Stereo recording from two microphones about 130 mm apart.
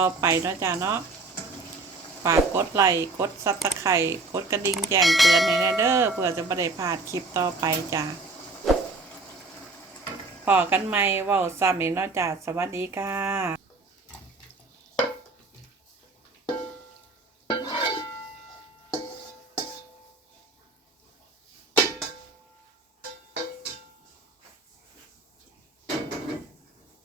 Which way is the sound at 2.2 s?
25° right (ahead or behind).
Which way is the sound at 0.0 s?
20° right (ahead or behind).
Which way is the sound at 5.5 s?
25° right (ahead or behind).